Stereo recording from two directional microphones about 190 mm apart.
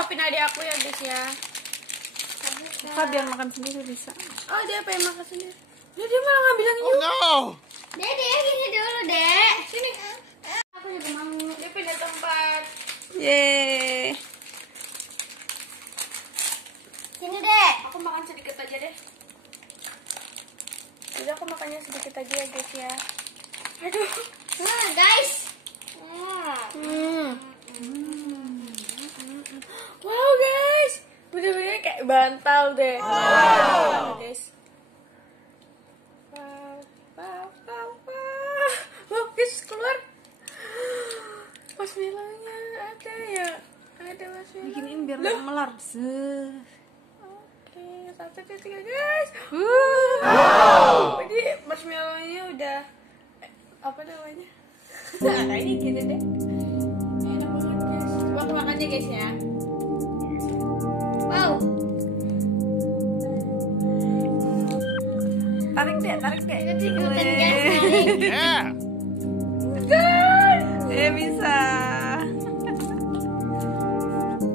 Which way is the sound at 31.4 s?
10° right (ahead or behind).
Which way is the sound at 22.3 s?
10° right (ahead or behind).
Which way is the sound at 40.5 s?
Centre (ahead or behind).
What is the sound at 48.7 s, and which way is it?
Speech, centre (ahead or behind).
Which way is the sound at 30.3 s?
25° right (ahead or behind).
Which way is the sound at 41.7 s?
Centre (ahead or behind).